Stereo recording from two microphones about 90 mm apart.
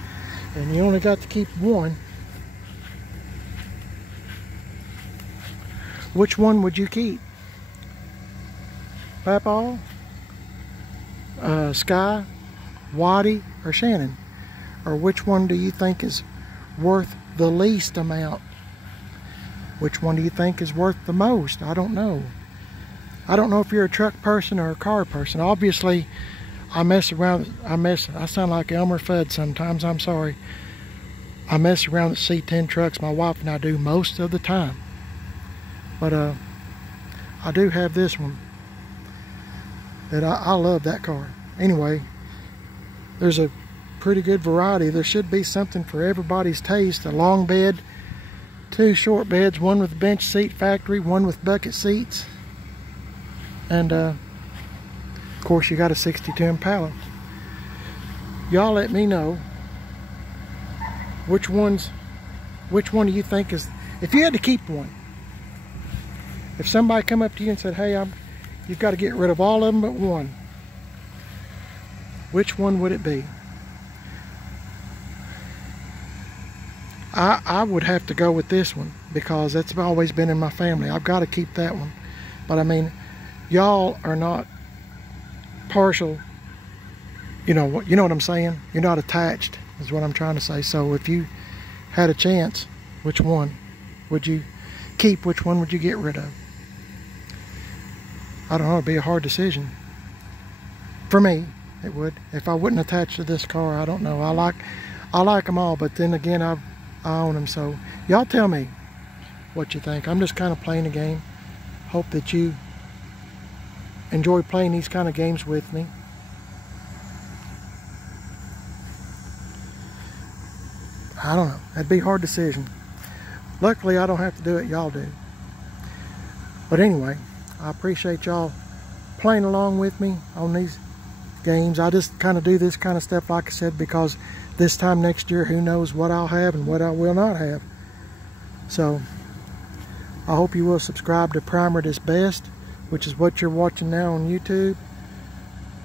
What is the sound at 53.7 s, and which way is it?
Speech, 65° right (ahead or behind).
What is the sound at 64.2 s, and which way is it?
Speech, 25° right (ahead or behind).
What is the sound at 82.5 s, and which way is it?
Speech, 65° right (ahead or behind).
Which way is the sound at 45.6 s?
40° right (ahead or behind).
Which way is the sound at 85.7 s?
20° right (ahead or behind).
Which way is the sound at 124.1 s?
10° right (ahead or behind).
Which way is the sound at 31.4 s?
15° right (ahead or behind).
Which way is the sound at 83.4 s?
35° right (ahead or behind).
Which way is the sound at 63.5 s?
45° right (ahead or behind).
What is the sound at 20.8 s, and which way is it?
Speech, 30° right (ahead or behind).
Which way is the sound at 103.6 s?
65° right (ahead or behind).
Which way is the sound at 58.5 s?
15° right (ahead or behind).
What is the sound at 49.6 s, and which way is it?
Speech, 5° right (ahead or behind).